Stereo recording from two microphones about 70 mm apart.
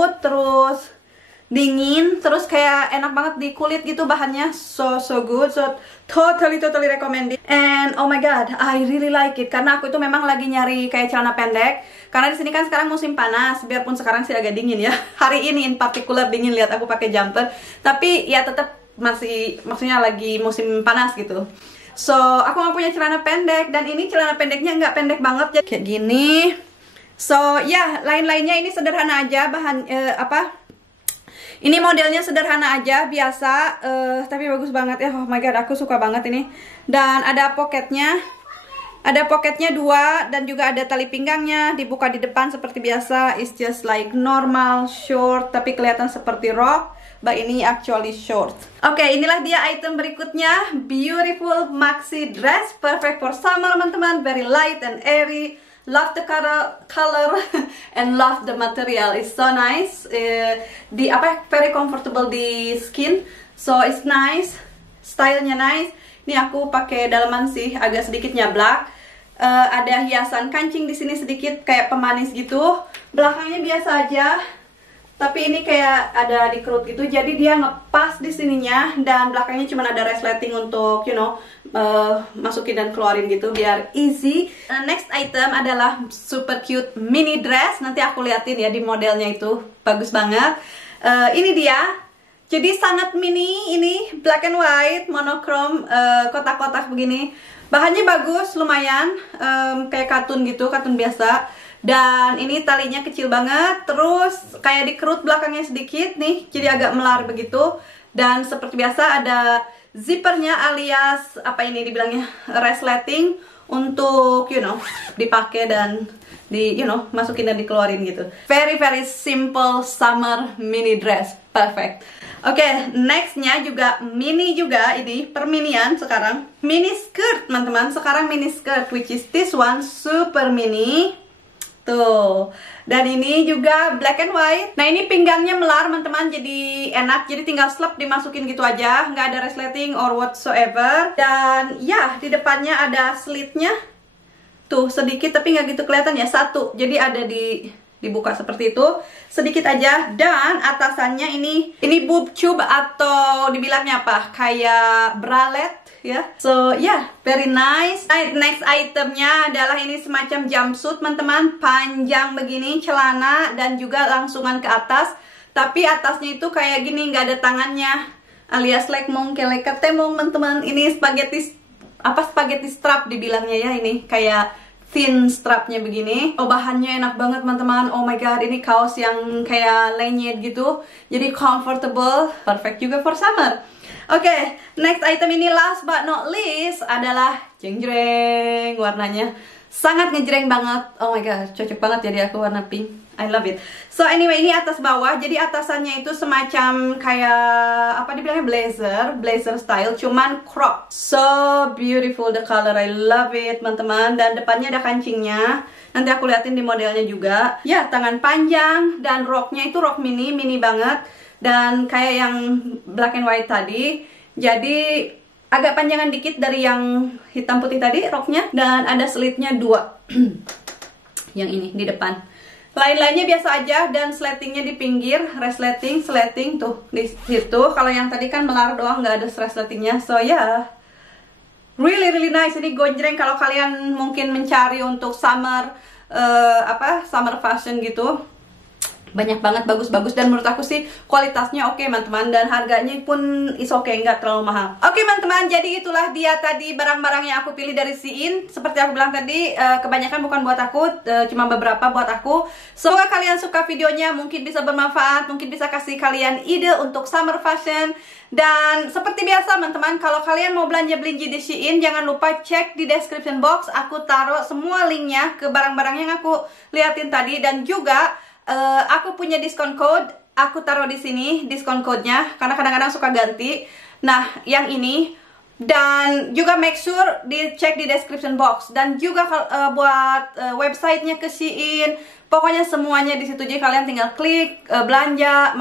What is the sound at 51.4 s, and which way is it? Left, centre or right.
A woman's voice, centre.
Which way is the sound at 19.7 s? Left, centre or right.
Centre.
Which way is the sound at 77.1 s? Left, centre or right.
Right.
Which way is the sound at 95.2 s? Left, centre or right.
Centre.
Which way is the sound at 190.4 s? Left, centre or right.
Centre.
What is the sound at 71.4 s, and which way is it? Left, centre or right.
A woman's voice, centre.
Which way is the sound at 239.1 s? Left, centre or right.
Centre.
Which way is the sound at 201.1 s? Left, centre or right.
Centre.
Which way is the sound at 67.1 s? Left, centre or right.
Centre.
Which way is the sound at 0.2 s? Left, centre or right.
Centre.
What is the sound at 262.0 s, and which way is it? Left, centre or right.
A woman's voice, centre.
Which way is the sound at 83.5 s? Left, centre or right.
Left.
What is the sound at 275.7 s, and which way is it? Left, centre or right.
Speech, centre.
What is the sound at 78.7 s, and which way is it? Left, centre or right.
A woman's voice, centre.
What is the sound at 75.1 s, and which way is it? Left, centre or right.
A woman's voice, centre.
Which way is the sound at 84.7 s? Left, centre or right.
Centre.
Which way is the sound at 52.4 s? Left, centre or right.
Centre.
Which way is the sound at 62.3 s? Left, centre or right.
Left.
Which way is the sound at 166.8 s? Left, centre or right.
Centre.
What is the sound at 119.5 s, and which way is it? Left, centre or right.
A woman's voice, centre.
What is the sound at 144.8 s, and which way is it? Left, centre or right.
A woman's voice, right.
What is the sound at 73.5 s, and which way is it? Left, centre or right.
A woman's voice, right.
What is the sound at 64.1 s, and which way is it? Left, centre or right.
A woman's voice, centre.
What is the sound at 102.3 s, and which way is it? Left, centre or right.
A woman's voice, centre.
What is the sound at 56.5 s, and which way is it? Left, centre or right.
A woman's voice, centre.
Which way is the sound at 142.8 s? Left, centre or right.
Centre.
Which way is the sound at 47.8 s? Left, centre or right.
Centre.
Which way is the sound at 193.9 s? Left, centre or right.
Centre.